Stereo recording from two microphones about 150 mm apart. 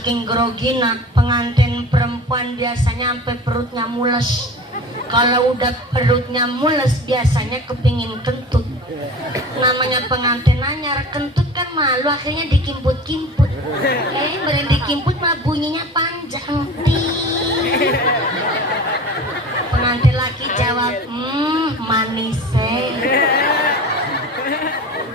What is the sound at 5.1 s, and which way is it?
Speech, 30° right (ahead or behind).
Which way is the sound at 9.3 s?
30° right (ahead or behind).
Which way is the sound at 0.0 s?
30° right (ahead or behind).